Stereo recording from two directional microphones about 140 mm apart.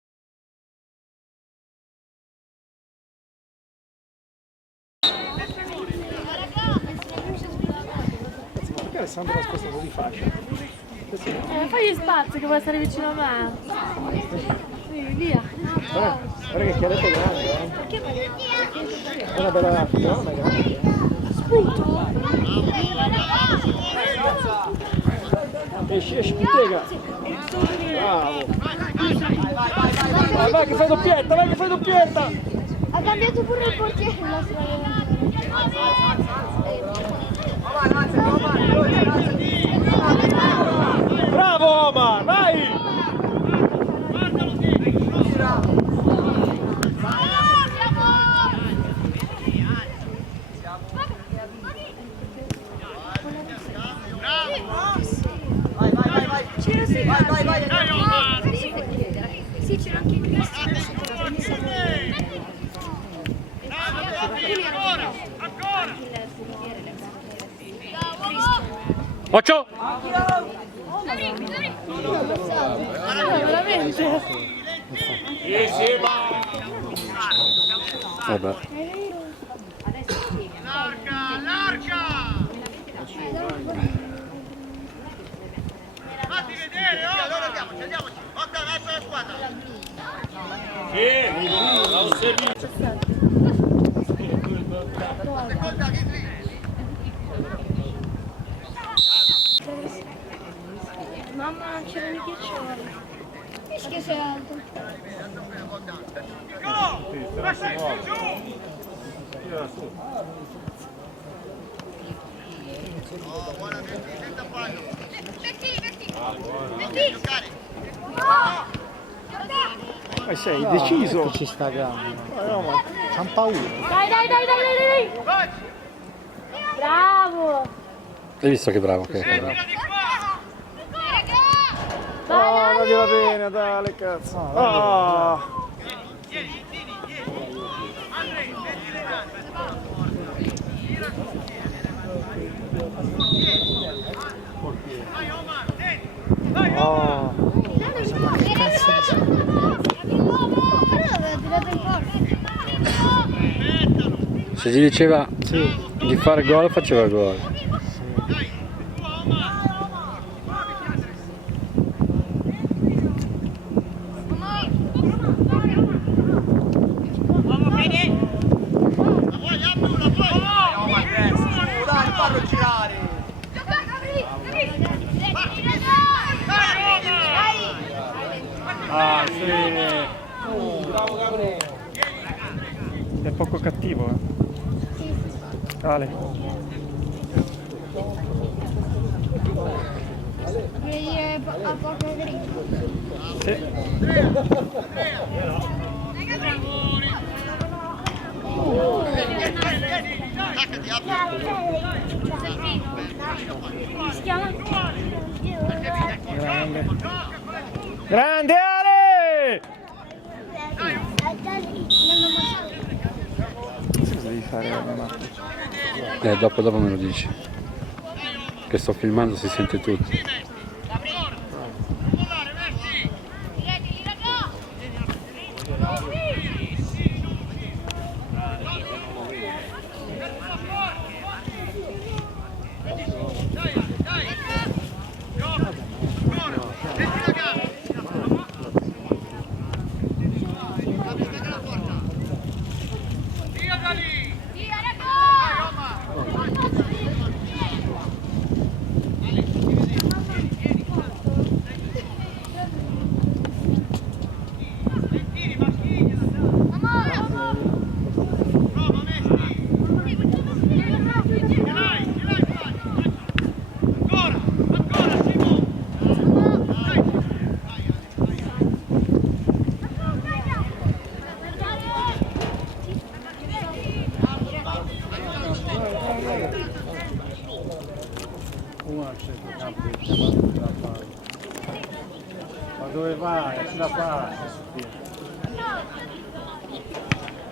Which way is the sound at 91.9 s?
45° right (ahead or behind).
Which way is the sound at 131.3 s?
25° left (ahead or behind).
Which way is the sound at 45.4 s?
20° right (ahead or behind).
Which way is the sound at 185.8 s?
30° left (ahead or behind).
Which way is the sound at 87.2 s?
Centre (ahead or behind).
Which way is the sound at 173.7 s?
10° right (ahead or behind).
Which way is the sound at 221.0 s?
5° right (ahead or behind).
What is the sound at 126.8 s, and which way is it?
Speech, 20° left (ahead or behind).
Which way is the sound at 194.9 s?
15° right (ahead or behind).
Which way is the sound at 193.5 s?
25° left (ahead or behind).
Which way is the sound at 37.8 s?
15° right (ahead or behind).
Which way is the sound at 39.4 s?
15° left (ahead or behind).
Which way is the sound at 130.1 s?
5° right (ahead or behind).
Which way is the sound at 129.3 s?
10° left (ahead or behind).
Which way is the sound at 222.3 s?
5° right (ahead or behind).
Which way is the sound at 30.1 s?
40° left (ahead or behind).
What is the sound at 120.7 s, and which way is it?
Speech, 35° right (ahead or behind).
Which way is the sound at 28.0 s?
40° left (ahead or behind).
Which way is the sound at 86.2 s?
5° right (ahead or behind).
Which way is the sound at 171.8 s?
15° right (ahead or behind).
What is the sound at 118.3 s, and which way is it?
Speech, 15° right (ahead or behind).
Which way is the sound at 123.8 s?
25° left (ahead or behind).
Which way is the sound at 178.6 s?
15° right (ahead or behind).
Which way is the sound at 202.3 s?
10° right (ahead or behind).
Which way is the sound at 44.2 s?
10° left (ahead or behind).